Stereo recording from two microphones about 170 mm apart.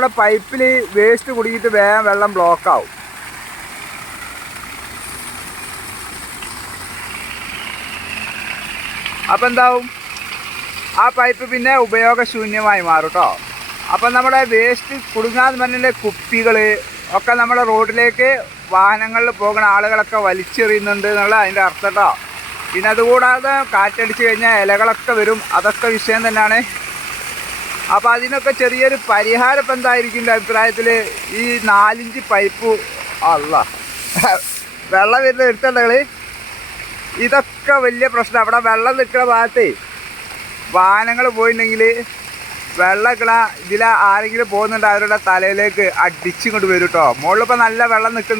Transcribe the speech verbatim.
പൈപ്പിൽ വേസ്റ്റ് കുടിയിട്ട് വേഗം വെള്ളം ബ്ലോക്കാവും. അപ്പം എന്താവും, ആ പൈപ്പ് പിന്നെ ഉപയോഗശൂന്യമായി മാറും കേട്ടോ. അപ്പം നമ്മുടെ വേസ്റ്റ് കുടുങ്ങാൻ പറഞ്ഞ കുപ്പികൾ ഒക്കെ നമ്മുടെ റോഡിലേക്ക് വാഹനങ്ങളിൽ പോകുന്ന ആളുകളൊക്കെ വലിച്ചെറിയുന്നുണ്ട് എന്നുള്ള അതിൻ്റെ അർത്ഥം കേട്ടോ. പിന്നെ അതുകൂടാതെ കാറ്റടിച്ച് കഴിഞ്ഞാൽ ഇലകളൊക്കെ വരും, അതൊക്കെ വിഷയം തന്നെയാണ്. അപ്പോൾ അതിനൊക്കെ ചെറിയൊരു പരിഹാരം ഇപ്പം എന്തായിരിക്കും എൻ്റെ അഭിപ്രായത്തിൽ, ഈ നാലിഞ്ച് പൈപ്പ് അല്ല വെള്ളം വരുന്ന എടുത്തുണ്ടെങ്കിൽ ഇതൊക്കെ വലിയ പ്രശ്നം. അവിടെ വെള്ളം നിൽക്കുന്ന ഭാഗത്ത് വാഹനങ്ങൾ പോയിട്ടുണ്ടെങ്കിൽ വെള്ളം നിൽക്കണ ഇതിൽ ആരെങ്കിലും പോകുന്നുണ്ട് അവരുടെ തലയിലേക്ക് അടിച്ചിങ്ങോട്ട് വരും കേട്ടോ. മുകളിലിപ്പോൾ നല്ല വെള്ളം നിൽക്കുന്ന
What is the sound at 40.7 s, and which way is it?
Speech, 10° left (ahead or behind).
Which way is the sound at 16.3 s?
5° left (ahead or behind).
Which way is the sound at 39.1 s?
10° right (ahead or behind).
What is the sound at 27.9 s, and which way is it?
Speech, 5° left (ahead or behind).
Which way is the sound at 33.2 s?
20° left (ahead or behind).